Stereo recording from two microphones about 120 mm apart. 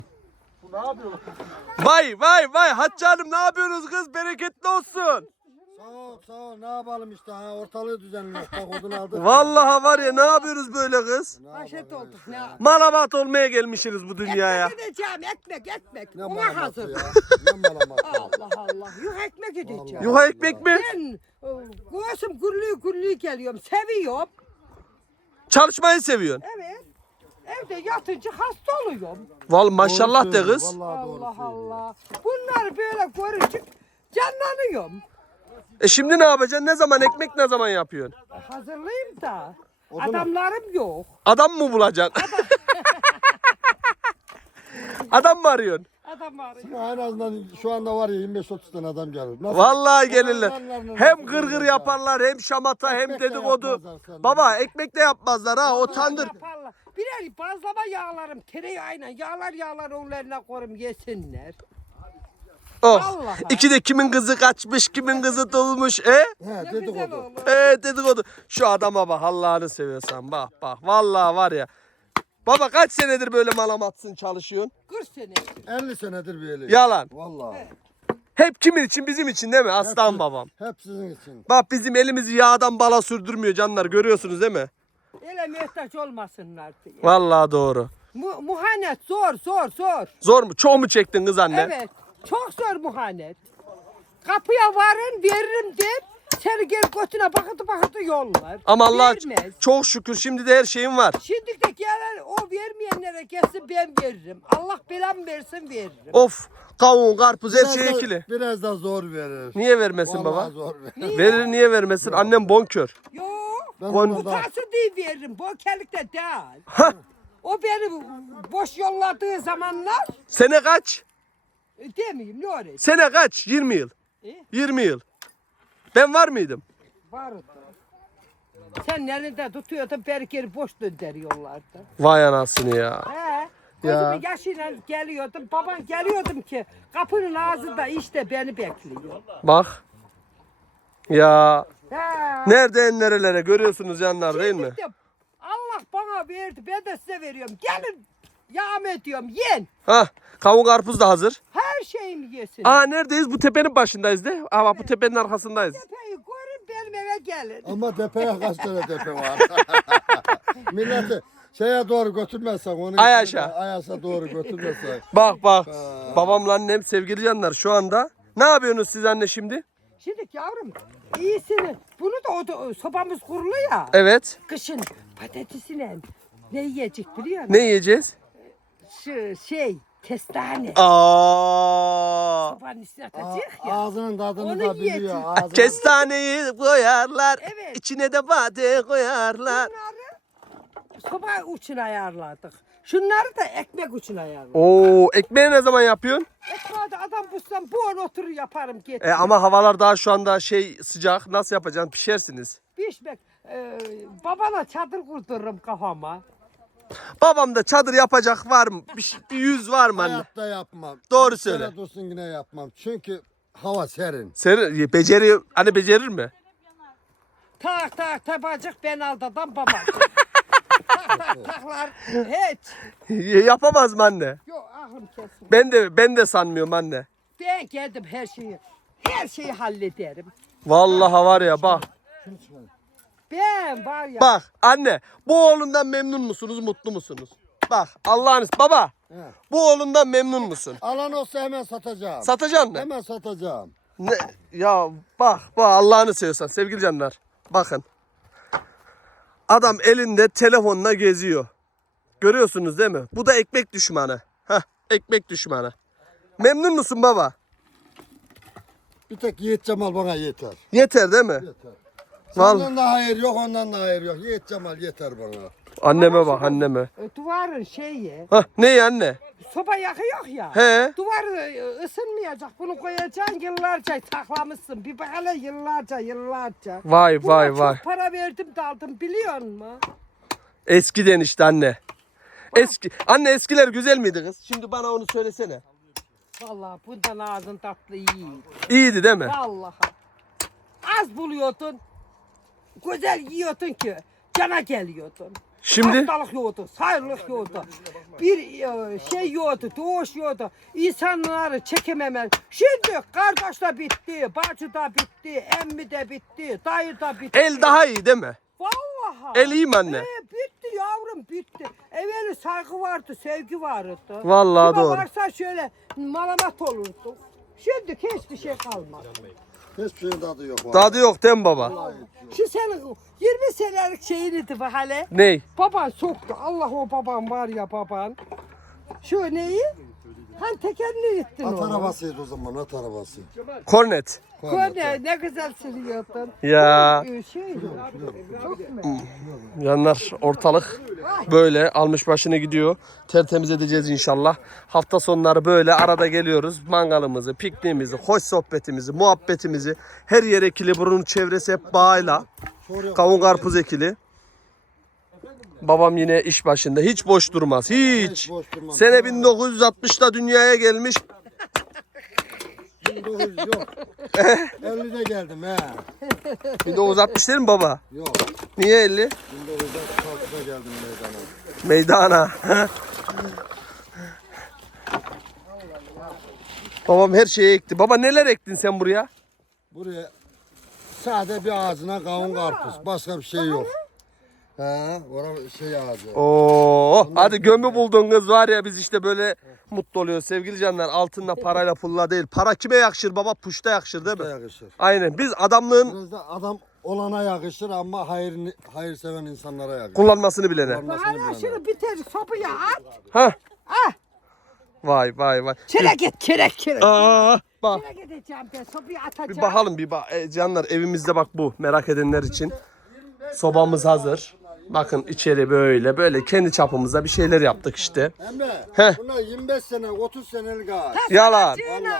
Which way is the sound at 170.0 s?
5° right (ahead or behind).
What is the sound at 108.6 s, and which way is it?
Speech, 5° right (ahead or behind).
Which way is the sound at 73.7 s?
55° left (ahead or behind).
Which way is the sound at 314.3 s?
10° left (ahead or behind).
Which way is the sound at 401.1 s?
35° right (ahead or behind).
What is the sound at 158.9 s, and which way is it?
Speech, 15° left (ahead or behind).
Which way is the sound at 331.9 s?
25° left (ahead or behind).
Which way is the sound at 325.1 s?
15° left (ahead or behind).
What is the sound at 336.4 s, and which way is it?
Speech, 25° left (ahead or behind).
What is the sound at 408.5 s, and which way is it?
Speech, 25° left (ahead or behind).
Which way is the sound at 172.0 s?
5° right (ahead or behind).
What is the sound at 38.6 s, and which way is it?
Speech, 5° right (ahead or behind).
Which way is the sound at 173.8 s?
5° left (ahead or behind).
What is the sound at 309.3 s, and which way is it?
Speech, 10° left (ahead or behind).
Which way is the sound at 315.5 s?
35° right (ahead or behind).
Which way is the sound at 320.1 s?
35° left (ahead or behind).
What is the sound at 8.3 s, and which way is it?
A man's voice, 15° left (ahead or behind).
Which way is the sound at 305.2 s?
5° right (ahead or behind).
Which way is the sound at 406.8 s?
75° left (ahead or behind).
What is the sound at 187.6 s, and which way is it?
Speech, centre (ahead or behind).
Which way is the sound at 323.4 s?
60° right (ahead or behind).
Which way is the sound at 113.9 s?
20° left (ahead or behind).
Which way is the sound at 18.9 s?
25° left (ahead or behind).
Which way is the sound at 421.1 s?
25° left (ahead or behind).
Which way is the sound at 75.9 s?
5° right (ahead or behind).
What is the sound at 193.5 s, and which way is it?
Speech, 45° right (ahead or behind).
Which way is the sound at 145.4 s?
5° right (ahead or behind).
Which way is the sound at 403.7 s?
Centre (ahead or behind).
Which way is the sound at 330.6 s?
30° right (ahead or behind).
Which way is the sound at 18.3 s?
30° left (ahead or behind).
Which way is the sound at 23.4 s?
5° left (ahead or behind).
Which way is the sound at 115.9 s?
20° left (ahead or behind).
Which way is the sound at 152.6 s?
15° left (ahead or behind).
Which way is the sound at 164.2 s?
15° left (ahead or behind).